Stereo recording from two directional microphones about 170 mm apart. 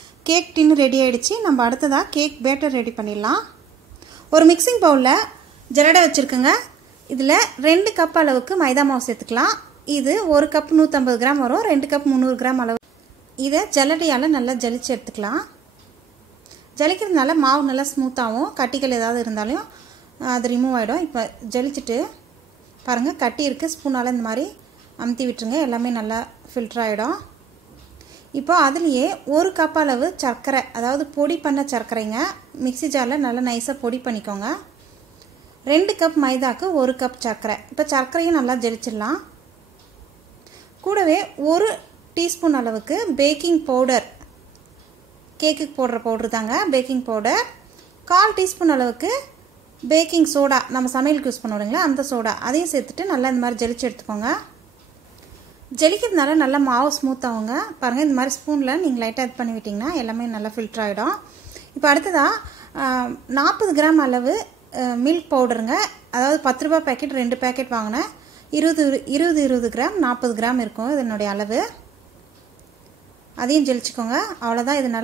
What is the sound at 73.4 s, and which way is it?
A woman's voice, 15° right (ahead or behind).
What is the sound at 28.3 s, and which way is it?
A woman's voice, 20° right (ahead or behind).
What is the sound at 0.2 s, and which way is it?
A woman's voice, 25° right (ahead or behind).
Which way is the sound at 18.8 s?
25° right (ahead or behind).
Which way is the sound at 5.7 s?
40° right (ahead or behind).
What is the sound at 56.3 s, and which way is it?
A woman's voice, 15° right (ahead or behind).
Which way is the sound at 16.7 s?
25° right (ahead or behind).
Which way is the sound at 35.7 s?
20° right (ahead or behind).